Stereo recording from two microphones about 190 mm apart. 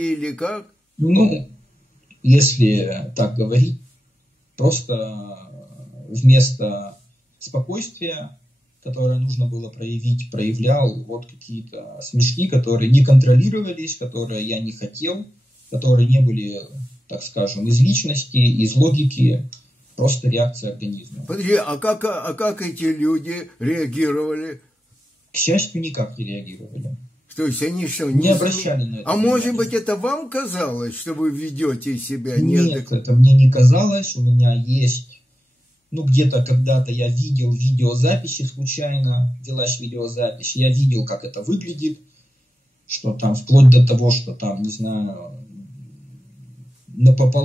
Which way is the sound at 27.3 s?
10° left (ahead or behind).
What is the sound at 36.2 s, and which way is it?
Speech, 45° right (ahead or behind).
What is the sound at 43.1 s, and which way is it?
Speech, 50° right (ahead or behind).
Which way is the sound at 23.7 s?
5° left (ahead or behind).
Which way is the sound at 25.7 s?
40° right (ahead or behind).